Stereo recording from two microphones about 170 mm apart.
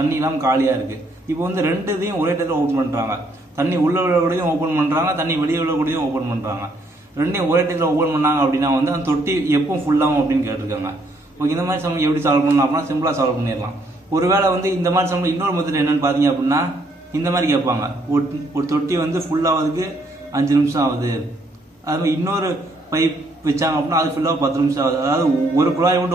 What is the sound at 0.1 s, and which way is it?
A man's voice, 15° right (ahead or behind).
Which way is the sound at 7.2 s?
15° right (ahead or behind).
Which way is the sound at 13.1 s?
20° right (ahead or behind).